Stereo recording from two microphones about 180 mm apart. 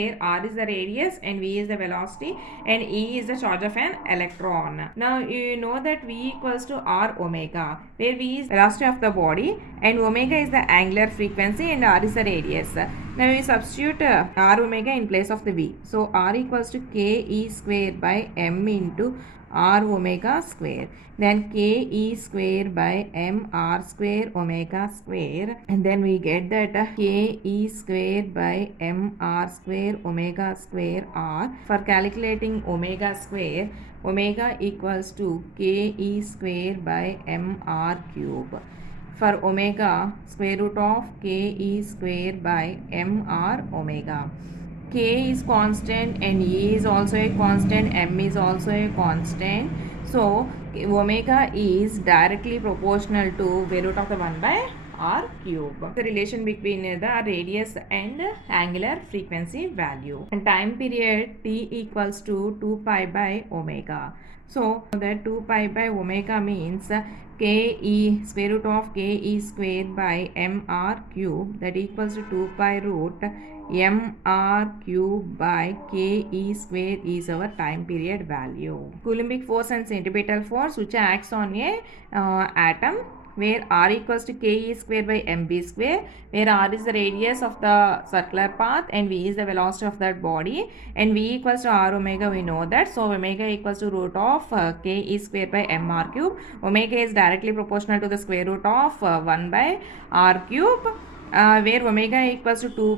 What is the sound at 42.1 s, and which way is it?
A woman's voice, 50° right (ahead or behind).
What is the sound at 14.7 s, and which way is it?
A woman's voice, 50° right (ahead or behind).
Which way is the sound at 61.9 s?
50° right (ahead or behind).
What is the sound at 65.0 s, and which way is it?
A woman's voice, 50° right (ahead or behind).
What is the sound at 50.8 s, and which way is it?
A woman's voice, 50° right (ahead or behind).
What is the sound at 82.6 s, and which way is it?
A woman's voice, 50° right (ahead or behind).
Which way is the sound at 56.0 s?
45° right (ahead or behind).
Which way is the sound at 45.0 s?
50° right (ahead or behind).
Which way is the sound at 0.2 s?
40° right (ahead or behind).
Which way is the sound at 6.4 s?
45° right (ahead or behind).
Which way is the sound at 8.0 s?
50° right (ahead or behind).